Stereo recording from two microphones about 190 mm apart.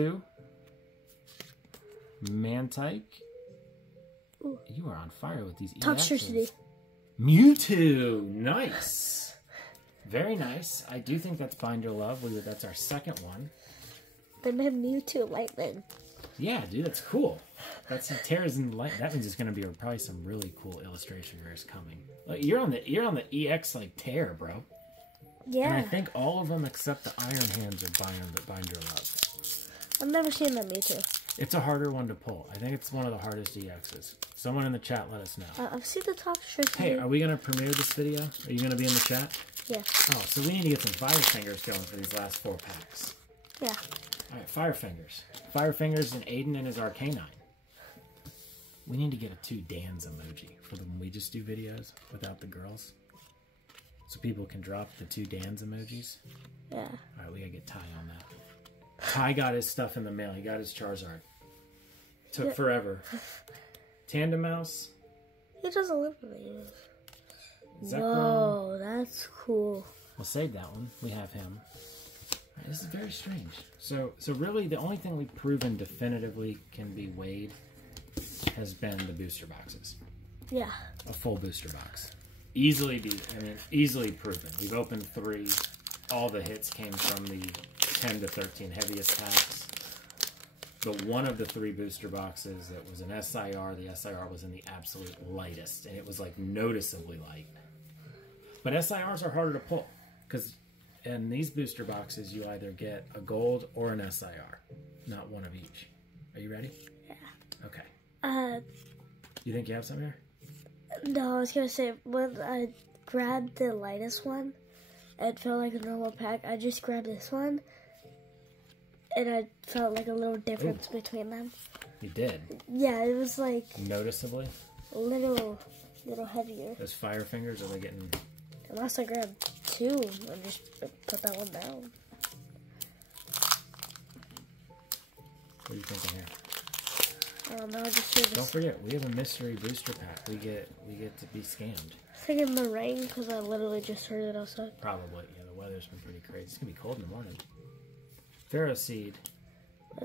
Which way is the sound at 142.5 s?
Centre (ahead or behind).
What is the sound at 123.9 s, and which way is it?
Speech, 40° left (ahead or behind).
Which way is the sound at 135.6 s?
5° right (ahead or behind).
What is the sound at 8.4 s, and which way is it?
Speech, 50° left (ahead or behind).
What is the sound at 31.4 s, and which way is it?
Speech, 45° left (ahead or behind).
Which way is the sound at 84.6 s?
40° left (ahead or behind).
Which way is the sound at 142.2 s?
10° right (ahead or behind).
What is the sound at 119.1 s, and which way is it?
A child's voice, 20° right (ahead or behind).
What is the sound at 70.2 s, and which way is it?
Speech, 30° left (ahead or behind).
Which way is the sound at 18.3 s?
40° left (ahead or behind).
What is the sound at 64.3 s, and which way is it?
Speech, 40° left (ahead or behind).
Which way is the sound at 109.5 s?
60° left (ahead or behind).